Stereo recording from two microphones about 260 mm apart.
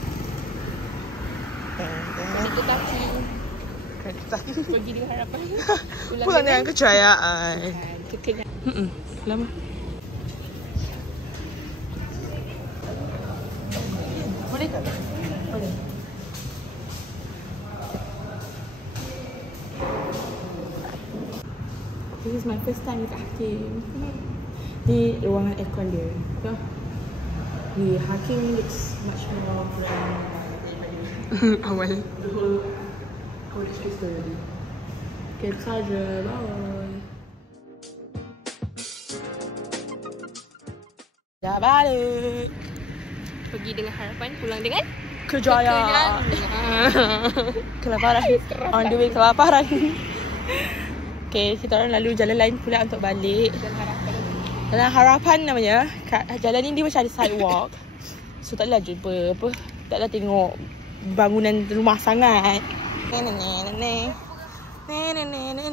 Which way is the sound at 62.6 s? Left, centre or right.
Left.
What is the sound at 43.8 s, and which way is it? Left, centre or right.
Speech, centre.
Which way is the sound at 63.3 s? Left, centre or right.
Centre.